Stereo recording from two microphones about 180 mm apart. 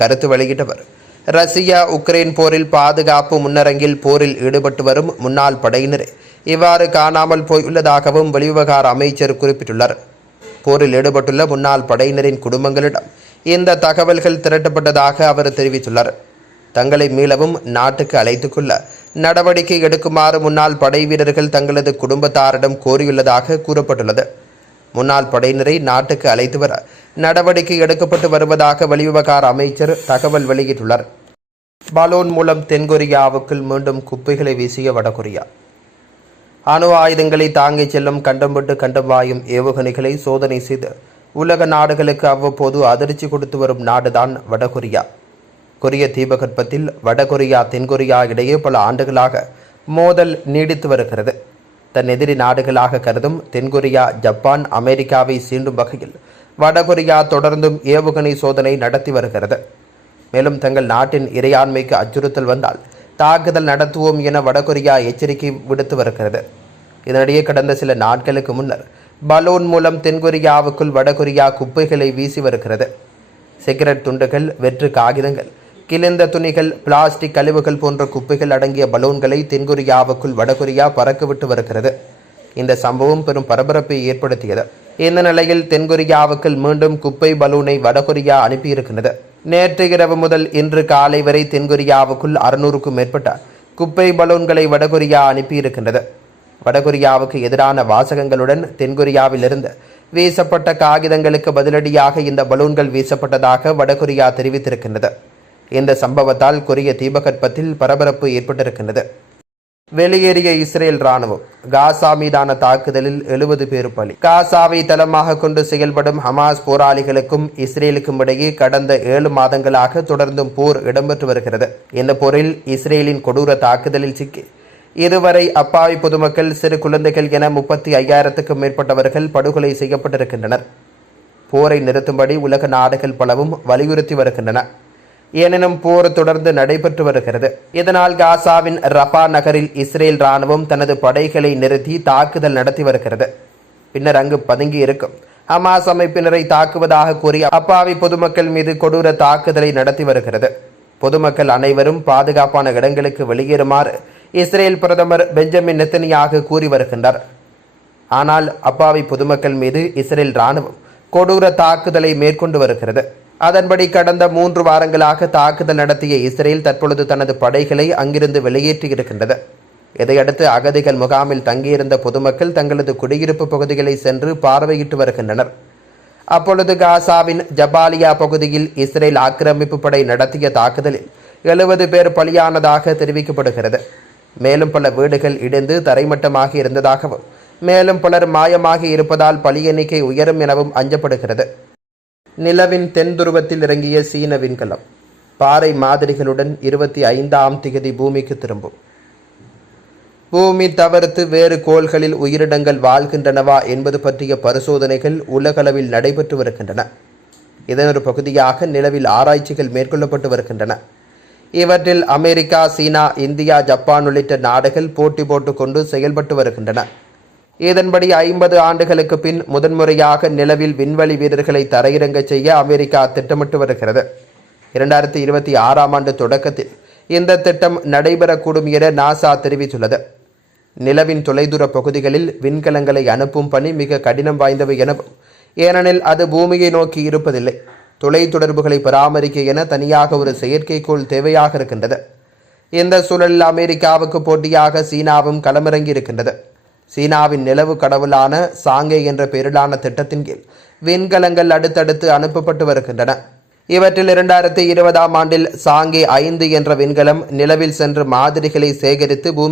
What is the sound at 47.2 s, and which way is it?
A man's voice, 5° right (ahead or behind).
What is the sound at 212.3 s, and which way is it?
A man's voice, 5° right (ahead or behind).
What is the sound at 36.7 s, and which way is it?
A man's voice, 10° right (ahead or behind).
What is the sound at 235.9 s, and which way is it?
A man's voice, 5° right (ahead or behind).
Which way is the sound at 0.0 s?
10° right (ahead or behind).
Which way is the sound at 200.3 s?
5° right (ahead or behind).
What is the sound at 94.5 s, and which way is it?
A man's voice, 5° right (ahead or behind).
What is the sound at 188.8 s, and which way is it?
A man's voice, 5° right (ahead or behind).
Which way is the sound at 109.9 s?
10° right (ahead or behind).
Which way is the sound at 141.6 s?
5° right (ahead or behind).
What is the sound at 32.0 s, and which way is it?
A man's voice, centre (ahead or behind).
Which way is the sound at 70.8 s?
5° right (ahead or behind).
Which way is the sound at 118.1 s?
10° right (ahead or behind).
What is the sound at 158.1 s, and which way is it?
A man's voice, 5° right (ahead or behind).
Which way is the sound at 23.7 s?
5° right (ahead or behind).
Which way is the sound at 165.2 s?
5° right (ahead or behind).